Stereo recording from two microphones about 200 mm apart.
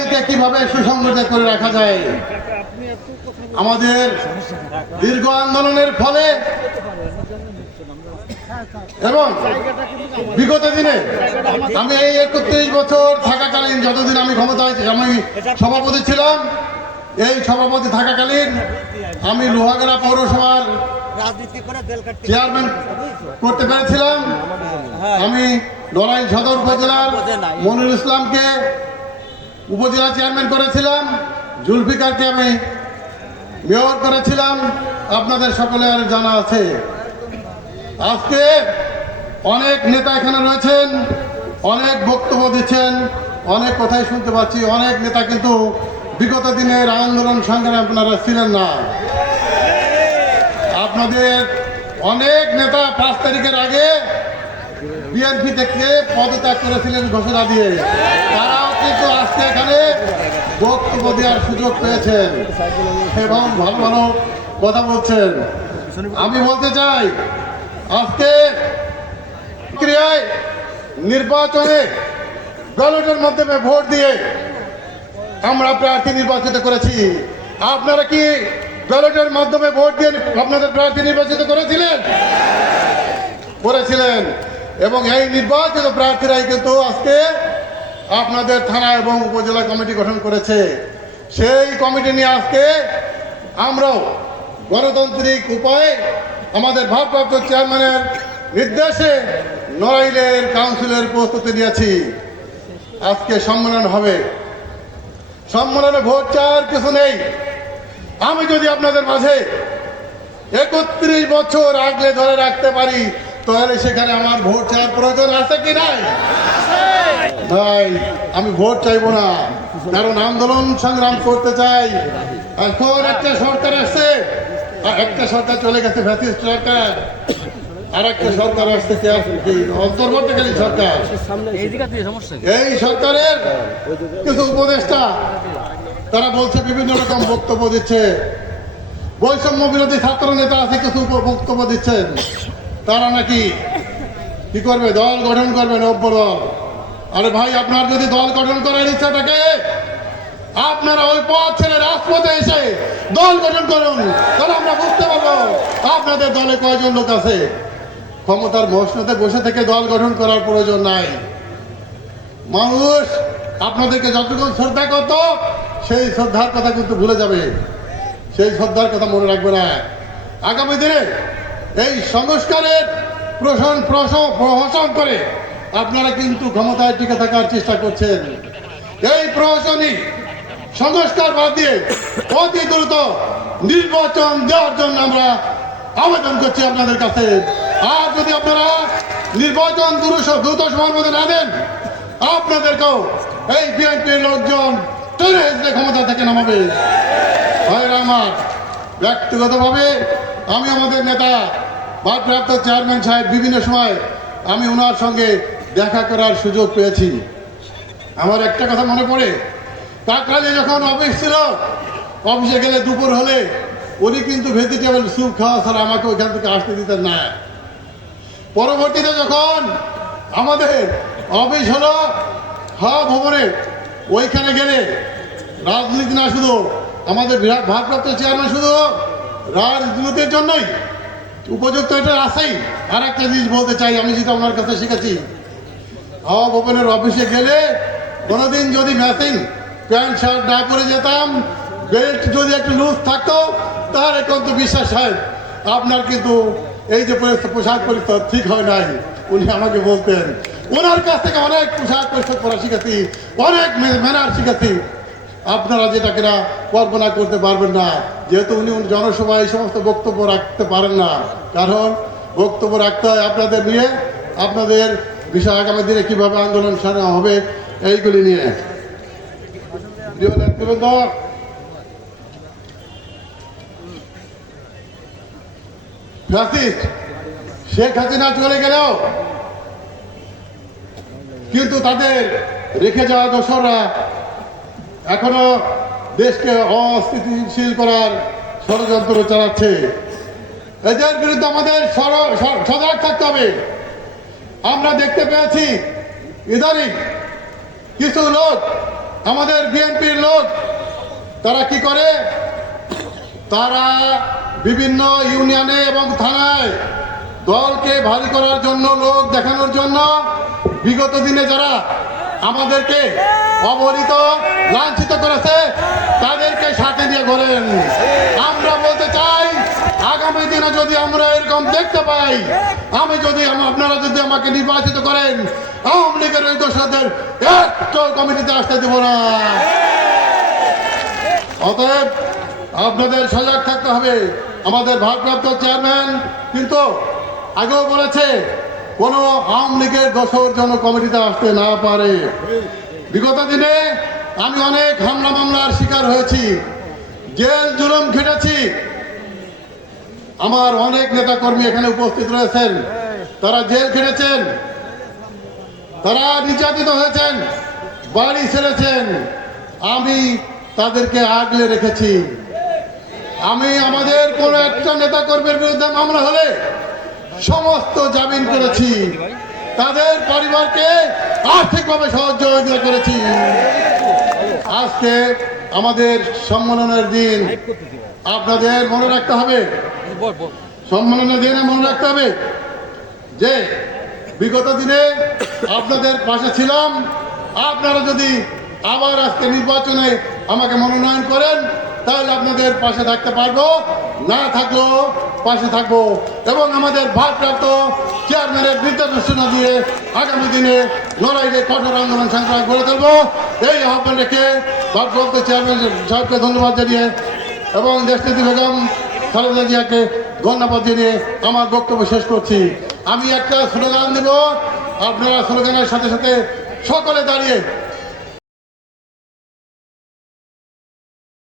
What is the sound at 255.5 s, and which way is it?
A man's voice, 25° right (ahead or behind).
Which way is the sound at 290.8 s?
20° right (ahead or behind).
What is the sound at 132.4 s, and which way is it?
A man's voice, 35° right (ahead or behind).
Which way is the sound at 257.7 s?
25° right (ahead or behind).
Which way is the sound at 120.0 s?
30° right (ahead or behind).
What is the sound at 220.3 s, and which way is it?
A man's voice, 25° right (ahead or behind).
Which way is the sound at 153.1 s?
25° right (ahead or behind).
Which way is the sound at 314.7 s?
25° right (ahead or behind).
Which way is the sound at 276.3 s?
25° right (ahead or behind).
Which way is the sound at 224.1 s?
25° right (ahead or behind).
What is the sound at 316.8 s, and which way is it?
A man's voice, 20° right (ahead or behind).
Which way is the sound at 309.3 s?
20° right (ahead or behind).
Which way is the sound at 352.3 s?
20° right (ahead or behind).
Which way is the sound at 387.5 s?
20° right (ahead or behind).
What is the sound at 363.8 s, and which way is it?
Speech, 20° right (ahead or behind).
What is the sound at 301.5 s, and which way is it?
A man's voice, 25° right (ahead or behind).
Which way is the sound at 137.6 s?
30° right (ahead or behind).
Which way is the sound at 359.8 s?
20° right (ahead or behind).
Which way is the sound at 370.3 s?
20° right (ahead or behind).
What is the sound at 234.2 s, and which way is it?
A man's voice, 25° right (ahead or behind).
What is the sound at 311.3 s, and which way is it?
A man's voice, 20° right (ahead or behind).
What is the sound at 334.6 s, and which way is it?
A man's voice, 25° right (ahead or behind).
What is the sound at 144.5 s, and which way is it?
A man's voice, 30° right (ahead or behind).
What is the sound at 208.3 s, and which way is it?
A man's voice, 25° right (ahead or behind).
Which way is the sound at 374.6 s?
20° right (ahead or behind).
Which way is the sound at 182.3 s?
25° right (ahead or behind).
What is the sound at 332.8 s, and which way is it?
A man's voice, 25° right (ahead or behind).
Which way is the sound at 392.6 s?
20° right (ahead or behind).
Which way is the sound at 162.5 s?
25° right (ahead or behind).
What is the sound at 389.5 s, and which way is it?
A man's voice, 20° right (ahead or behind).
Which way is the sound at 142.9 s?
25° right (ahead or behind).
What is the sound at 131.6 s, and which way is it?
Speech, 15° left (ahead or behind).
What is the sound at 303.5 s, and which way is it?
A man's voice, 20° right (ahead or behind).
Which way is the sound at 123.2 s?
40° right (ahead or behind).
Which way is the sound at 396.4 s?
20° right (ahead or behind).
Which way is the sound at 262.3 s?
25° right (ahead or behind).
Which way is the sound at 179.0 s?
25° right (ahead or behind).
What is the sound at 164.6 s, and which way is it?
A man's voice, 25° right (ahead or behind).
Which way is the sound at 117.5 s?
5° left (ahead or behind).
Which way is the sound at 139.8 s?
20° right (ahead or behind).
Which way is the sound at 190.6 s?
25° right (ahead or behind).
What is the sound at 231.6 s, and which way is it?
A man's voice, 25° right (ahead or behind).